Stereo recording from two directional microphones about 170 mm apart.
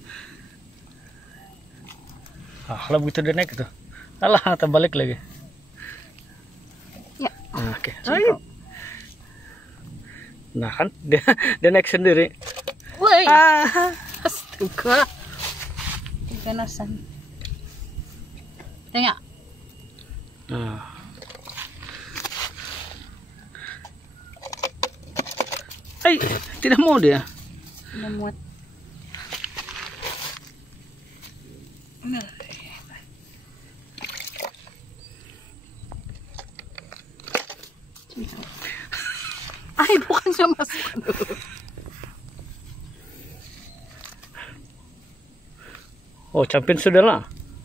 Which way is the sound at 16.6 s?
15° right (ahead or behind).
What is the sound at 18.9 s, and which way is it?
Speech, 30° right (ahead or behind).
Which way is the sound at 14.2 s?
5° right (ahead or behind).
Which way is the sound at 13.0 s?
5° right (ahead or behind).